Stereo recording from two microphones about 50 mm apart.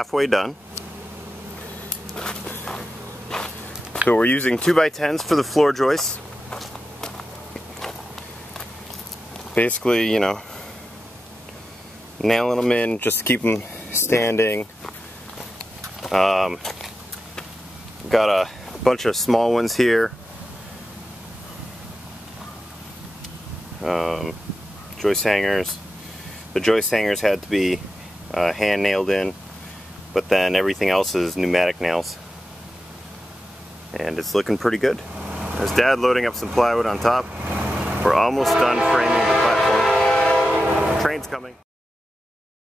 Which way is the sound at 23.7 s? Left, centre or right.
Centre.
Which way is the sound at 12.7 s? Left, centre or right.
Left.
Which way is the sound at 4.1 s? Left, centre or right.
Left.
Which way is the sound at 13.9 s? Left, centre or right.
Left.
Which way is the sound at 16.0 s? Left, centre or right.
Centre.